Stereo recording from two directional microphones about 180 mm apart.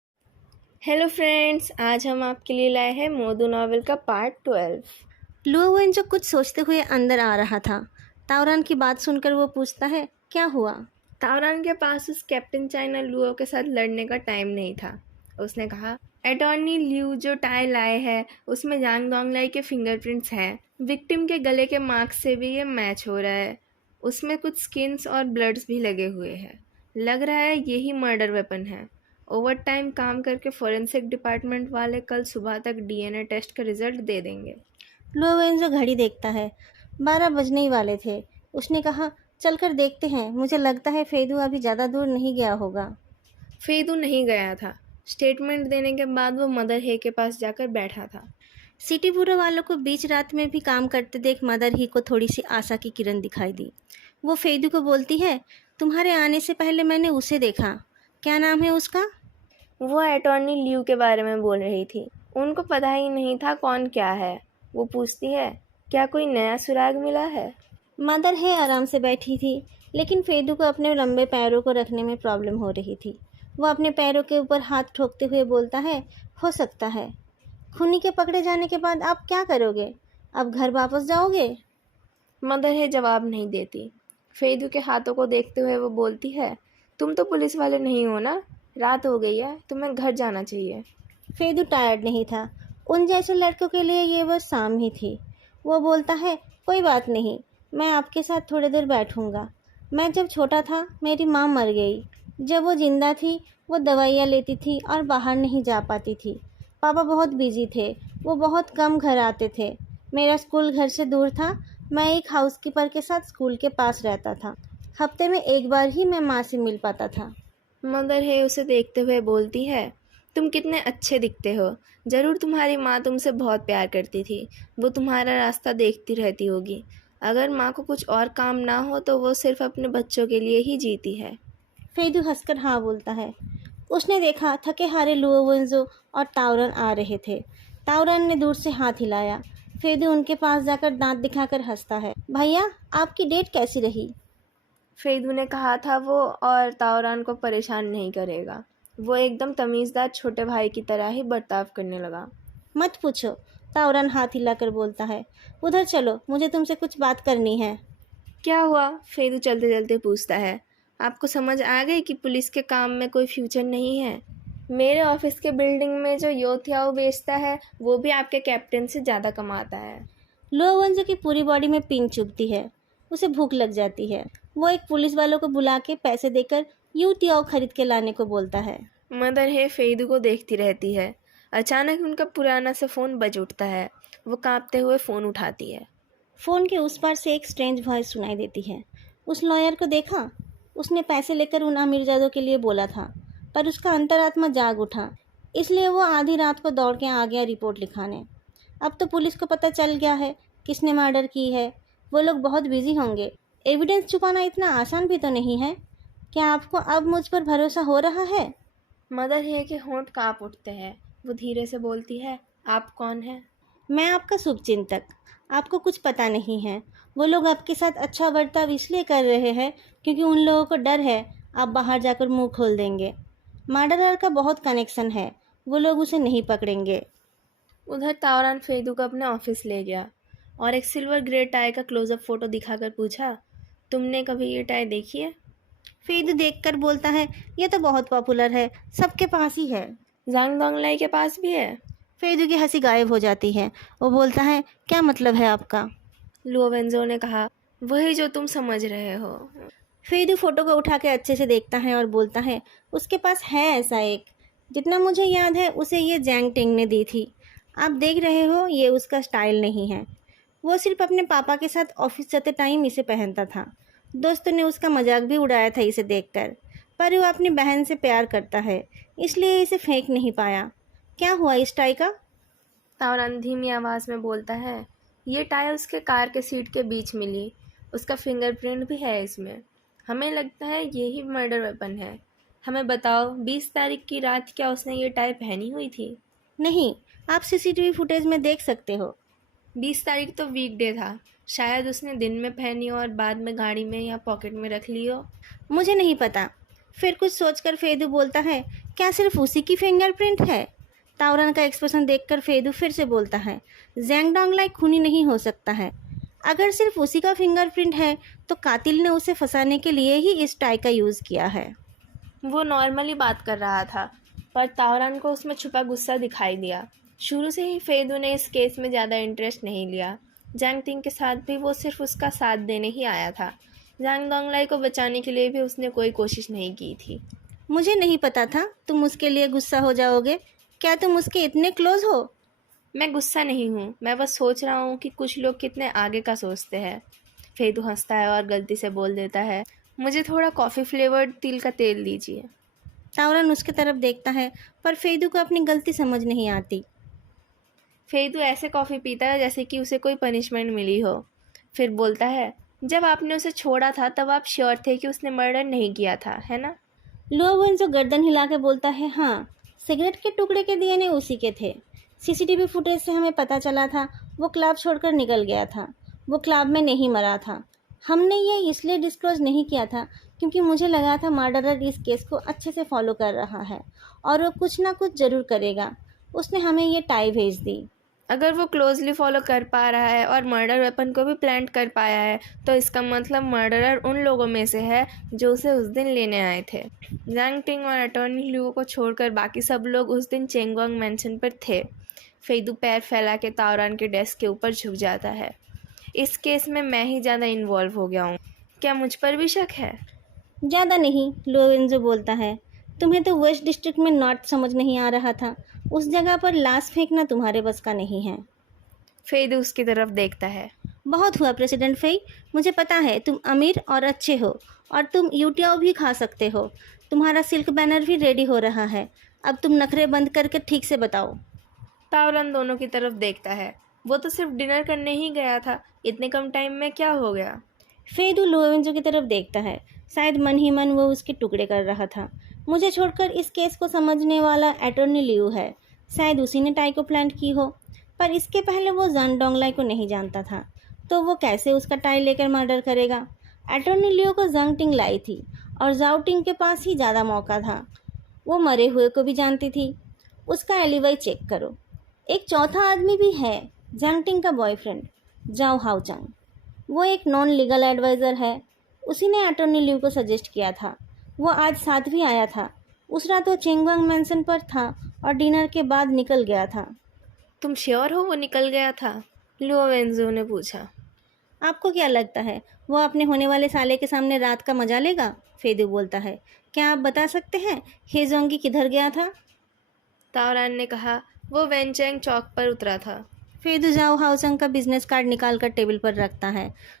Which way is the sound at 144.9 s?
10° right (ahead or behind).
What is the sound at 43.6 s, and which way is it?
A woman's voice, 50° right (ahead or behind).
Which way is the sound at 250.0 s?
45° right (ahead or behind).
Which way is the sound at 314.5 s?
30° right (ahead or behind).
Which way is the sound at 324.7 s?
40° right (ahead or behind).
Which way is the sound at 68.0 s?
25° right (ahead or behind).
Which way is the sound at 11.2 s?
55° right (ahead or behind).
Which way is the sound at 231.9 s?
35° right (ahead or behind).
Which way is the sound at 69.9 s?
25° right (ahead or behind).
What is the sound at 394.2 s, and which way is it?
A woman's voice, 55° right (ahead or behind).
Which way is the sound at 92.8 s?
20° right (ahead or behind).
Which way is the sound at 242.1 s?
65° right (ahead or behind).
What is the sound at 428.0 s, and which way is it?
A woman's voice, 30° right (ahead or behind).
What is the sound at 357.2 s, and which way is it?
A woman's voice, 30° right (ahead or behind).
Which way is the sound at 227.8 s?
25° right (ahead or behind).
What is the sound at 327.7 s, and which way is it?
Speech, 50° right (ahead or behind).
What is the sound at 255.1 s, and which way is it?
A woman's voice, 30° right (ahead or behind).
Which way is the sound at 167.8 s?
40° right (ahead or behind).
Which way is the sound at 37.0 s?
20° right (ahead or behind).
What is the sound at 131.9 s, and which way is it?
Speech, 25° right (ahead or behind).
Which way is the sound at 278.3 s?
25° right (ahead or behind).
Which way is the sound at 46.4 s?
50° right (ahead or behind).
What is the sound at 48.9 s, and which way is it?
A woman's voice, 55° right (ahead or behind).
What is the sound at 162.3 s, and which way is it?
A woman's voice, 45° right (ahead or behind).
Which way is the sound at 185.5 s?
55° right (ahead or behind).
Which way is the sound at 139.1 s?
30° right (ahead or behind).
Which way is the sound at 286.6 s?
55° right (ahead or behind).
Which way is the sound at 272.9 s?
20° right (ahead or behind).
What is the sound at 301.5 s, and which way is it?
A woman's voice, 50° right (ahead or behind).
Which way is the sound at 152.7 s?
30° right (ahead or behind).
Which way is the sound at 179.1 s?
65° right (ahead or behind).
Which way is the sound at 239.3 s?
30° right (ahead or behind).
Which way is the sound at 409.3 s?
55° right (ahead or behind).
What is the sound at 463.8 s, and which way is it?
A woman's voice, 30° right (ahead or behind).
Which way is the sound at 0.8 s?
40° right (ahead or behind).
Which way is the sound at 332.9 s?
40° right (ahead or behind).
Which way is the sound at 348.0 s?
40° right (ahead or behind).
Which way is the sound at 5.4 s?
55° right (ahead or behind).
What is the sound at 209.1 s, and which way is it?
A woman's voice, 25° right (ahead or behind).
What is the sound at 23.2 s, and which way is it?
A woman's voice, 55° right (ahead or behind).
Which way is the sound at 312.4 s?
35° right (ahead or behind).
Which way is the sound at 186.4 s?
35° right (ahead or behind).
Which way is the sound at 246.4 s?
45° right (ahead or behind).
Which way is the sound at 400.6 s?
25° right (ahead or behind).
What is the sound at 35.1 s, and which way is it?
A woman's voice, 20° right (ahead or behind).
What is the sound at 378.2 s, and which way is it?
A woman's voice, 55° right (ahead or behind).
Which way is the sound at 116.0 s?
20° right (ahead or behind).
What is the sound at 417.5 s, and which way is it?
A woman's voice, 50° right (ahead or behind).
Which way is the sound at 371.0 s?
25° right (ahead or behind).